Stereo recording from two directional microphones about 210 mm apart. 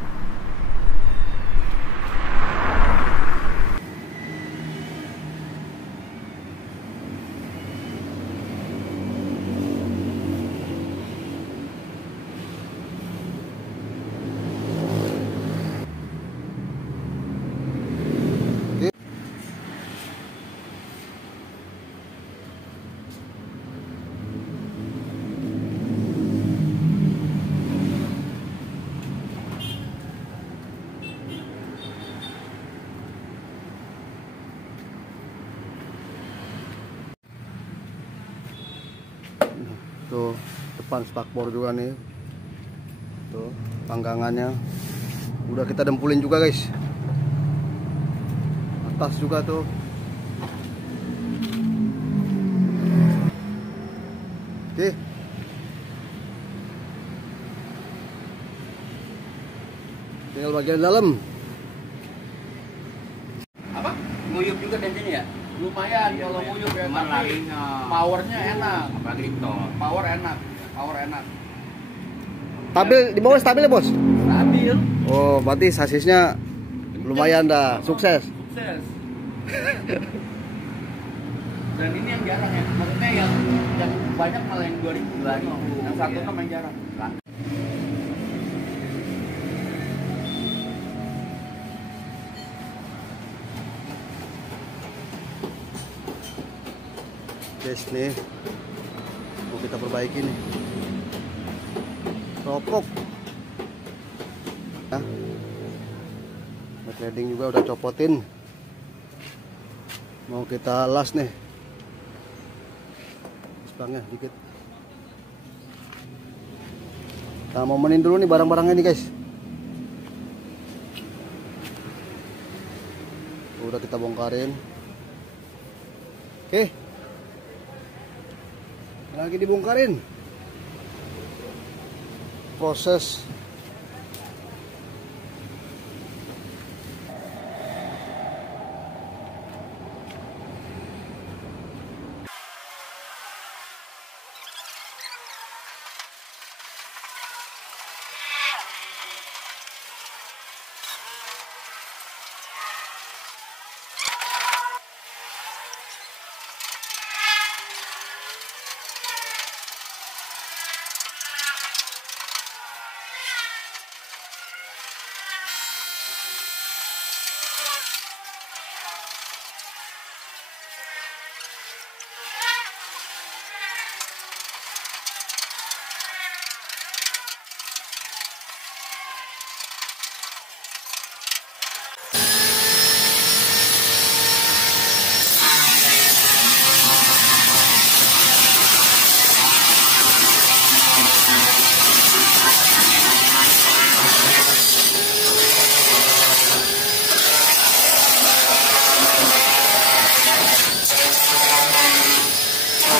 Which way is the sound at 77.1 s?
5° right (ahead or behind).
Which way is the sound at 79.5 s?
Centre (ahead or behind).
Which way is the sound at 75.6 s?
15° left (ahead or behind).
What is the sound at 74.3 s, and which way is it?
Music, 15° right (ahead or behind).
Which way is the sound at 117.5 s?
20° right (ahead or behind).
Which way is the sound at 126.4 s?
25° right (ahead or behind).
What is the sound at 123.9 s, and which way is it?
Speech, 20° right (ahead or behind).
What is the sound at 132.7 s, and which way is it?
A man's voice, 20° right (ahead or behind).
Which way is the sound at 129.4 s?
40° right (ahead or behind).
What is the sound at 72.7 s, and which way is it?
A man's voice, 5° right (ahead or behind).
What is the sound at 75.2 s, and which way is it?
Speech, centre (ahead or behind).